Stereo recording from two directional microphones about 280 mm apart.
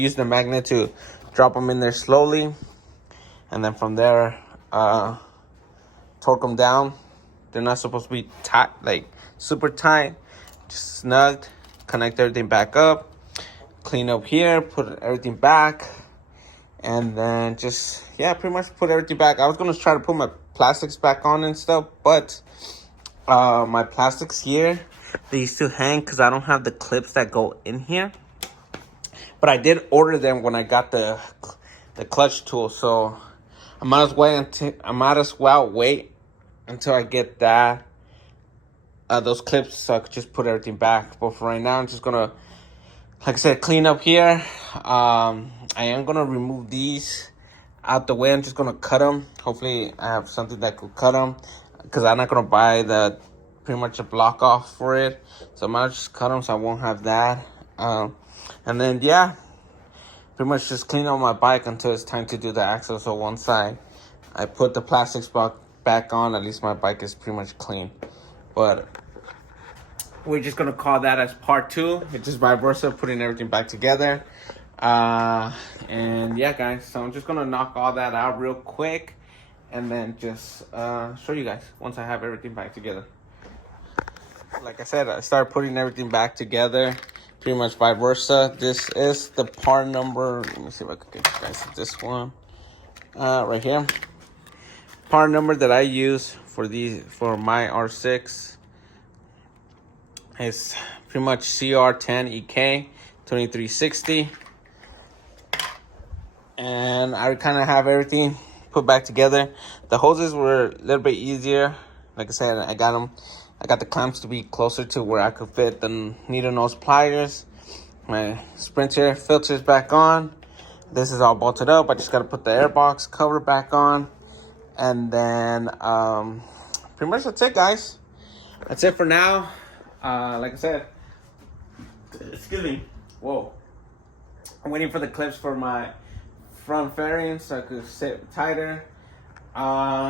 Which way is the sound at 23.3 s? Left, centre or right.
Centre.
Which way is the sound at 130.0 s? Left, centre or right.
Centre.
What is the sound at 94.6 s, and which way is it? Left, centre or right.
Speech, centre.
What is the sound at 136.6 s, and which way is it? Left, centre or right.
Speech, centre.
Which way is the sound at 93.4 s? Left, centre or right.
Left.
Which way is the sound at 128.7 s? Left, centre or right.
Left.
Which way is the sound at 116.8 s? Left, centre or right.
Centre.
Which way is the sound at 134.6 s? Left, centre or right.
Centre.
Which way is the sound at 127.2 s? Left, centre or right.
Centre.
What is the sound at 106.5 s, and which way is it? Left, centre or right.
Speech, centre.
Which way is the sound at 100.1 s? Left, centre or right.
Centre.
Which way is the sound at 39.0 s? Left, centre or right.
Centre.